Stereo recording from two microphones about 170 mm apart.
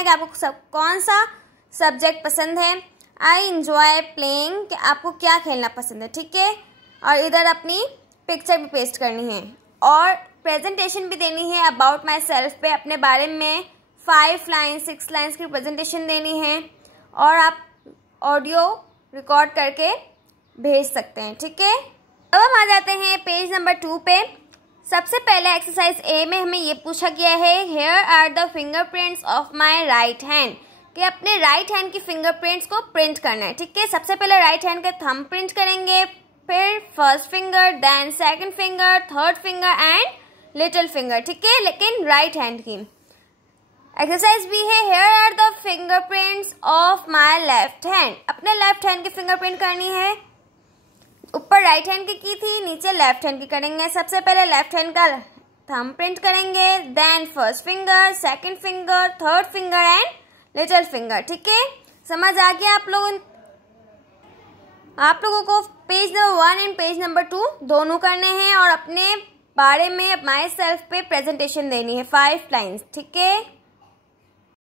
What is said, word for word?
आपको सब कौन सा सब्जेक्ट पसंद है। आई इंजॉय प्लेइंग, कि आपको क्या खेलना पसंद है, ठीक है। और इधर अपनी पिक्चर भी पेस्ट करनी है और प्रेजेंटेशन भी देनी है अबाउट माई सेल्फ पे, अपने बारे में फाइव लाइन्स सिक्स लाइन्स की प्रेजेंटेशन देनी है और आप ऑडियो रिकॉर्ड करके भेज सकते हैं, ठीक है। अब हम आ जाते हैं पेज नंबर टू पे। सबसे पहले एक्सरसाइज ए में हमें ये पूछा गया है, hair are the fingerprints of my right hand, कि अपने राइट हैंड की फिंगरप्रिंट्स को प्रिंट करना है, ठीक है। सबसे पहले राइट हैंड का थंब प्रिंट करेंगे, फिर first finger, then second finger, third finger and little finger, ठीक है, लेकिन राइट हैंड की। एक्सरसाइज भी है, hair are the fingerprints of my left hand, अपने लेफ्ट हैंड की फिंगरप्रिंट करनी है। ऊपर राइट हैंड की की थी, नीचे लेफ्ट हैंड की करेंगे। सबसे पहले लेफ्ट हैंड का थंब प्रिंट करेंगे, then first finger, second finger, third finger and little finger, ठीक है। समझ आ गया आप लोगों आप लोगों को page number one and page number two दोनों करने हैं और अपने बारे में माई सेल्फ पे प्रेजेंटेशन देनी है फाइव लाइन्स, ठीक है।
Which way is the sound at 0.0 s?
20° right (ahead or behind).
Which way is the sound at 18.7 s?
10° right (ahead or behind).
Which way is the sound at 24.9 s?
10° right (ahead or behind).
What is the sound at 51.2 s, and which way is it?
A woman's voice, 10° right (ahead or behind).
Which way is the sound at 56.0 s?
15° right (ahead or behind).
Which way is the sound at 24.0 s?
10° left (ahead or behind).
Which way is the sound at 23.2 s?
10° left (ahead or behind).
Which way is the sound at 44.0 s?
10° right (ahead or behind).